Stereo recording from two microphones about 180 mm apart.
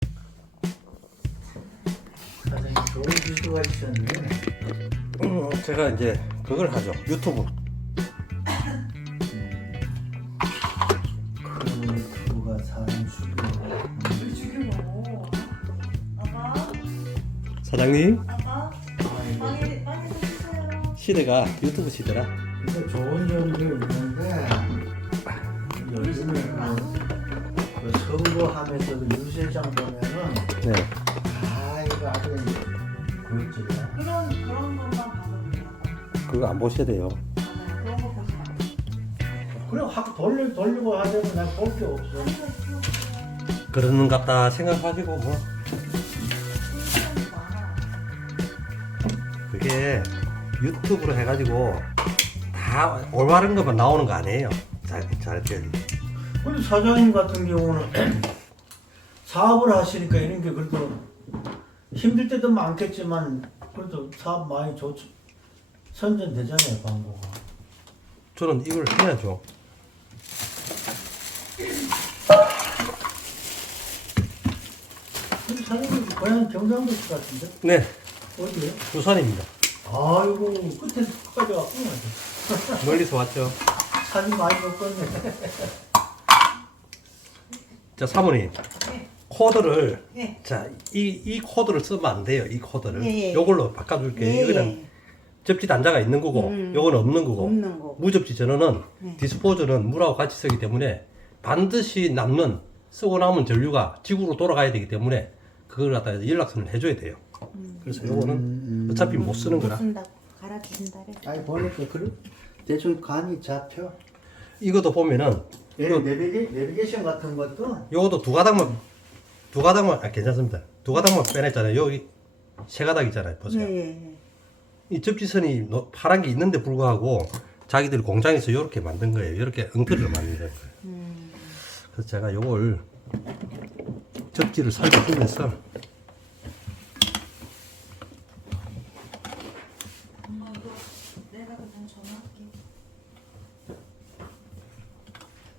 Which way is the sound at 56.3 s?
Centre (ahead or behind).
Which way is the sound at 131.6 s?
15° right (ahead or behind).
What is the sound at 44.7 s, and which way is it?
Speech, centre (ahead or behind).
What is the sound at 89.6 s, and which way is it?
Speech, 5° left (ahead or behind).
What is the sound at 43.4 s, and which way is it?
Speech, centre (ahead or behind).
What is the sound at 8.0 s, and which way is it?
Music, centre (ahead or behind).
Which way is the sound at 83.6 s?
30° left (ahead or behind).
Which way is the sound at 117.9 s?
5° left (ahead or behind).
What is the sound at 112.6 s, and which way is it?
Speech, 30° right (ahead or behind).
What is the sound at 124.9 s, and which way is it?
Speech, 5° left (ahead or behind).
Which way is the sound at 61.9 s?
Centre (ahead or behind).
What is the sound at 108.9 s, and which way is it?
Speech, centre (ahead or behind).